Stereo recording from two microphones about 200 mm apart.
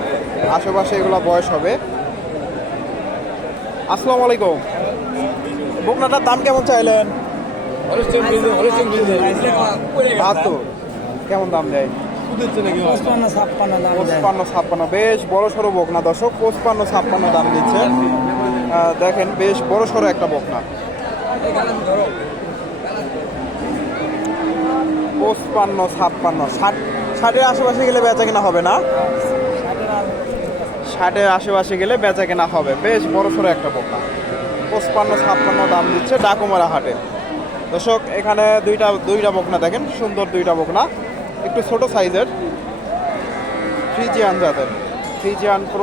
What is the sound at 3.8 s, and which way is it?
Speech, 5° left (ahead or behind).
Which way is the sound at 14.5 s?
10° left (ahead or behind).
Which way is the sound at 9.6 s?
20° right (ahead or behind).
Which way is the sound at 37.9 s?
5° left (ahead or behind).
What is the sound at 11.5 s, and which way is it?
Speech, 10° left (ahead or behind).